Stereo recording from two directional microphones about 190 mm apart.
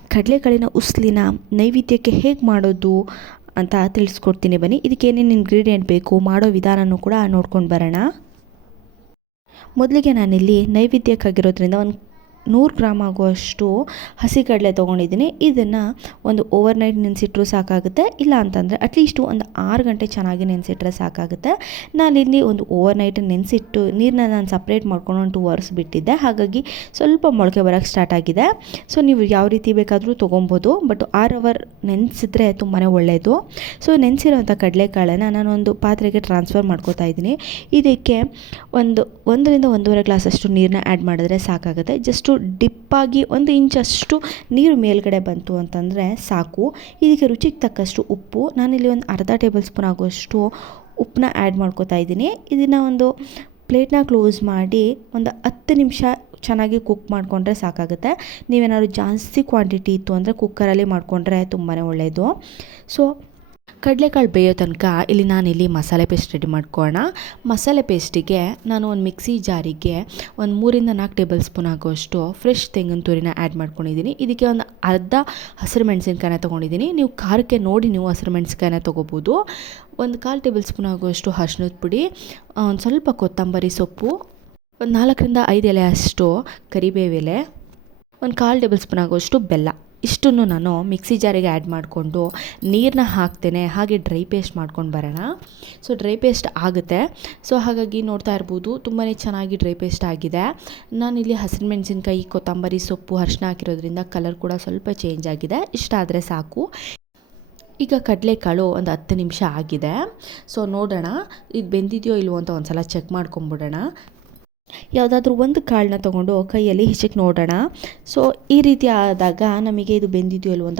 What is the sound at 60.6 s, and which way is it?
A woman's voice, 45° right (ahead or behind).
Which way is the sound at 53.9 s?
40° right (ahead or behind).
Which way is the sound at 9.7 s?
45° right (ahead or behind).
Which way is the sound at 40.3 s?
40° right (ahead or behind).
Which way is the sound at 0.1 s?
55° right (ahead or behind).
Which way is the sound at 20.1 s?
45° right (ahead or behind).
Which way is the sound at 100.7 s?
25° right (ahead or behind).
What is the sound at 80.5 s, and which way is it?
Speech, 40° right (ahead or behind).